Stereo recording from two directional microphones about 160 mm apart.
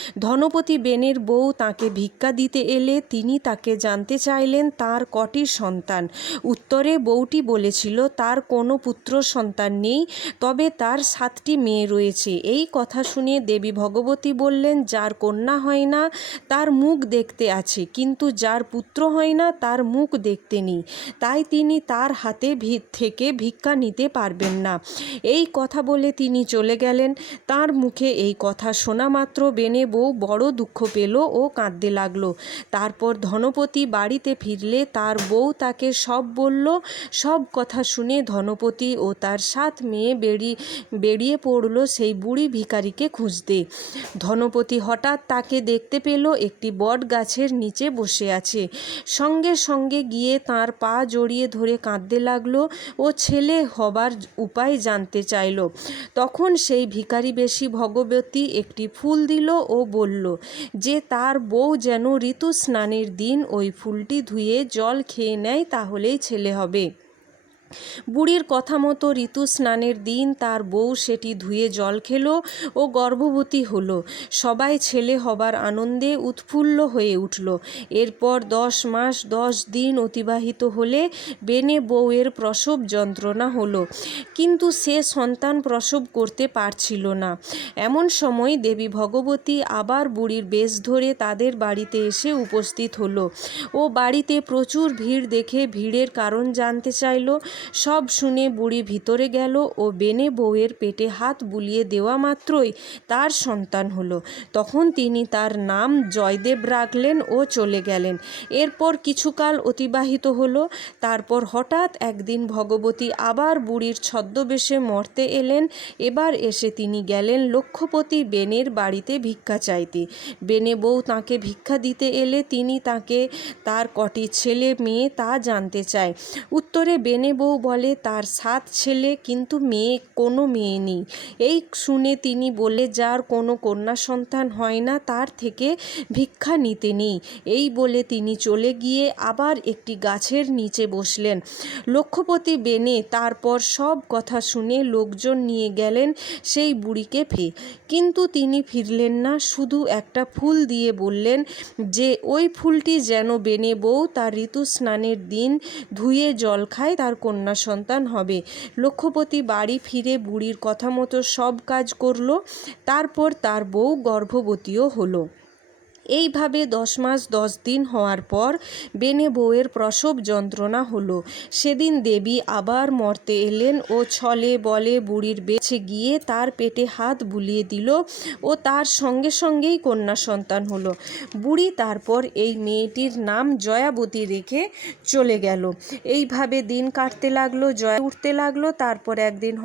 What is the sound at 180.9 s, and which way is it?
Speech, 20° right (ahead or behind).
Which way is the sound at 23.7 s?
35° right (ahead or behind).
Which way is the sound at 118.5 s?
30° right (ahead or behind).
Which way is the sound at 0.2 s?
35° right (ahead or behind).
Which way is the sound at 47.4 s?
25° right (ahead or behind).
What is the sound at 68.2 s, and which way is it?
Speech, 30° right (ahead or behind).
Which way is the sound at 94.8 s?
30° right (ahead or behind).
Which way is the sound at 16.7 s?
25° right (ahead or behind).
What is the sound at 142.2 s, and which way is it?
Speech, 30° right (ahead or behind).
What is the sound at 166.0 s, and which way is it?
Speech, 30° right (ahead or behind).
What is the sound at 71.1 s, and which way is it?
Speech, 30° right (ahead or behind).